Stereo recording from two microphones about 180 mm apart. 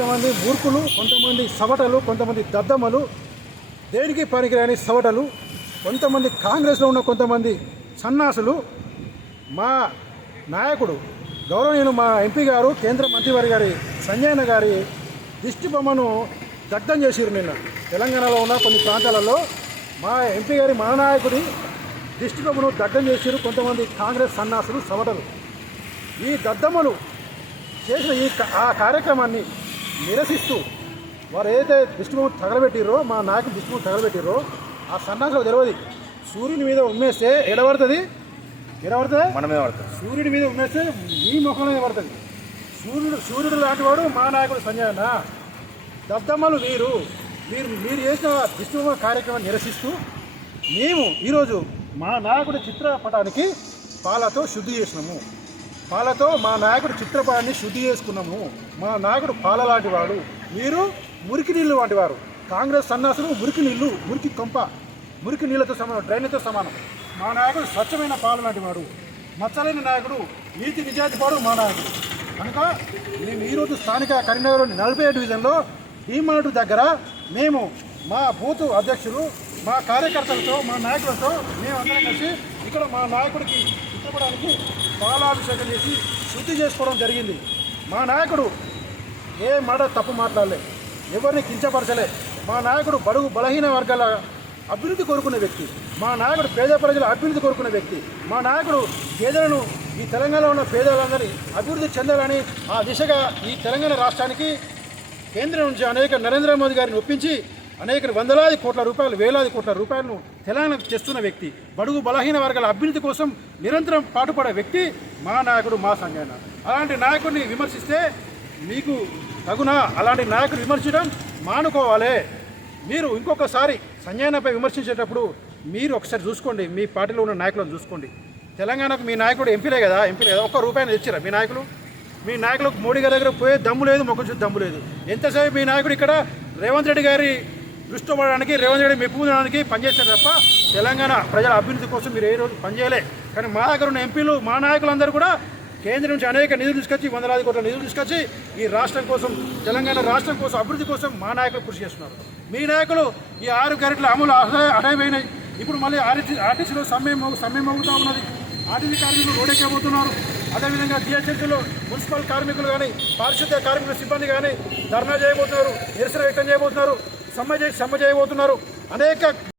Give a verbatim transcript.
కొంతమంది మూర్ఖులు, కొంతమంది సవటలు, కొంతమంది దద్దమ్మలు, దేనికి పనికిరాని సవటలు, కొంతమంది కాంగ్రెస్లో ఉన్న కొంతమంది సన్నాసులు మా నాయకుడు గౌరవనీయులు మా ఎంపీ గారు, కేంద్ర మంత్రివారి గారి సంజయన గారి దిష్టి బొమ్మను దగ్ధం చేసిరు. నిన్న తెలంగాణలో ఉన్న కొన్ని ప్రాంతాలలో మా ఎంపీ గారి మా నాయకుడి దిష్టి బొమ్మను దగ్ధం చేసిరు కొంతమంది కాంగ్రెస్ సన్నాసులు, సవటలు. ఈ దద్దమ్మలు చేసిన ఈ ఆ కార్యక్రమాన్ని నిరసిస్తూ వారు ఏదైతే దిష్టిబొమ్మ తగలబెట్టిరో, మా నాయకుడు దిష్టిబొమ్మ తగలబెట్టిరో, ఆ సన్నాసులకు తెలియదు సూర్యుని మీద ఉమ్మేస్తే ఎడబడుతుంది, ఎడబడుతుంది మనమే పడుతుంది. సూర్యుడి మీద ఉమ్మేస్తే మీ ముఖంలో పడుతుంది. సూర్యుడు సూర్యుడు లాంటి వాడు మా నాయకుడు సంజయన. దద్దమ్మలు వీరు మీరు మీరు చేసిన దిష్టిబొమ్మ కార్యక్రమాన్ని నిరసిస్తూ మేము ఈరోజు మా నాయకుడి చిత్రపటానికి పాలతో శుద్ధి చేసినాము. పాలతో మా నాయకుడు చిత్రపటాన్ని శుద్ధి చేసుకున్నాము. మా నాయకుడు పాల లాంటి వాడు, మీరు మురికి నీళ్ళు వంటి వారు. కాంగ్రెస్ సన్నాసులు మురికి నీళ్ళు, మురికి కొంప, మురికి నీళ్ళతో సమానం, డ్రైన్లతో సమానం. మా నాయకుడు స్వచ్ఛమైన పాలు లాంటి వాడు, మచ్చలేని నాయకుడు, నీతి నిజాయితీ వాడు మా నాయకుడు. కనుక మేము ఈరోజు స్థానిక కరీంనగర్లోని నలభై ఏడు డివిజన్లో డీమార్ట్ దగ్గర మేము మా బూత్ అధ్యక్షులు, మా కార్యకర్తలతో, మా నాయకులతో మేమందరం కలిసి ఇక్కడ మా నాయకుడికి చిత్రపటానికి పాలాభిషేకం చేసి శుద్ధి చేసుకోవడం జరిగింది. మా నాయకుడు ఏ మాట తప్పు మాట్లాడలే, ఎవరిని కించపరచలే. మా నాయకుడు బడుగు బలహీన వర్గాల అభివృద్ధి కోరుకునే వ్యక్తి. మా నాయకుడు పేద ప్రజల అభివృద్ధి కోరుకునే వ్యక్తి. మా నాయకుడు పేదలను, ఈ తెలంగాణలో ఉన్న పేదలందరినీ అభివృద్ధి చెందాలని ఆ దిశగా ఈ తెలంగాణ రాష్ట్రానికి కేంద్రం నుంచి అనేక నరేంద్ర మోదీ గారిని ఒప్పించి అనేక వందలాది కోట్ల రూపాయలు, వేలాది కోట్ల రూపాయలను తెలంగాణకు తెస్తున్న వ్యక్తి. బడుగు బలహీన వర్గాల అభివృద్ధి కోసం నిరంతరం పాటుపడే వ్యక్తి మా నాయకుడు మా సంజయన. అలాంటి నాయకుడిని విమర్శిస్తే మీకు తగునా? అలాంటి నాయకుడు విమర్శించడం మానుకోవాలి. మీరు ఇంకొకసారి సంజయనపై విమర్శించేటప్పుడు మీరు ఒకసారి చూసుకోండి, మీ పార్టీలో ఉన్న నాయకులను చూసుకోండి. తెలంగాణకు మీ నాయకుడు ఎంపీలే కదా, ఎంపీలే కదా, ఒక్క రూపాయలు తెచ్చిరా మీ నాయకులు? మీ నాయకులకు మోడీ గారి దగ్గర పోయే దమ్ము లేదు, మొక్క చూసి దమ్ము లేదు. ఎంతసేపు మీ నాయకుడు ఇక్కడ రేవంత్ రెడ్డి గారి దృష్టి పడడానికి, రేవంత్ రెడ్డి మెప్పుకోవడానికి పనిచేస్తారు తప్ప తెలంగాణ ప్రజల అభివృద్ధి కోసం మీరు ఏ రోజు పనిచేయలే. కానీ మా దగ్గర ఉన్న ఎంపీలు, మా నాయకులందరూ కూడా కేంద్రం నుంచి అనేక నిధులు తీసుకొచ్చి, వందలాది కోట్ల నిధులు తీసుకొచ్చి ఈ రాష్ట్రం కోసం, తెలంగాణ రాష్ట్రం కోసం, అభివృద్ధి కోసం మా నాయకులు కృషి చేస్తున్నారు. మీ నాయకులు ఈ ఆరు క్యారెట్ల అమలు అడైపోయినాయి. ఇప్పుడు మళ్ళీ ఆర్టీసీ ఆర్టీసీలో సమ్మె సమ్మె మోగుతూ ఉన్నది. ఆర్టీసీ కార్మికులు రోడ్డెక్కబోతున్నారు. అదేవిధంగా జిహెచ్ఎంసీలో మున్సిపల్ కార్మికులు కానీ, పారిశుద్ధ్య కార్మికుల సిబ్బంది కానీ ధర్నా చేయబోతున్నారు, నిరసన వ్యక్తం చేయబోతున్నారు, సమ్మె చేసి సమ్మె చేయబోతున్నారు. అనేక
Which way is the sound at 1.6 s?
20° right (ahead or behind).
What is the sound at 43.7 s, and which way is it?
Speech, 20° right (ahead or behind).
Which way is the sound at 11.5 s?
20° right (ahead or behind).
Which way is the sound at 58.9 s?
25° right (ahead or behind).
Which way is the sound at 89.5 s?
15° right (ahead or behind).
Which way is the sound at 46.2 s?
15° right (ahead or behind).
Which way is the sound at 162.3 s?
5° left (ahead or behind).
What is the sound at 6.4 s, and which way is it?
Speech, 15° right (ahead or behind).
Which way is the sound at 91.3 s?
15° right (ahead or behind).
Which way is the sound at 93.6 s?
25° right (ahead or behind).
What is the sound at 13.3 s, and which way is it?
Speech, 15° right (ahead or behind).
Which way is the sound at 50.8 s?
15° right (ahead or behind).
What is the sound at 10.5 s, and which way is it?
Speech, 30° right (ahead or behind).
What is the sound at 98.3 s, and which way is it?
Speech, 15° right (ahead or behind).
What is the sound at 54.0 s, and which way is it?
Speech, 20° right (ahead or behind).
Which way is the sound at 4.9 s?
15° right (ahead or behind).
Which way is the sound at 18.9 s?
10° right (ahead or behind).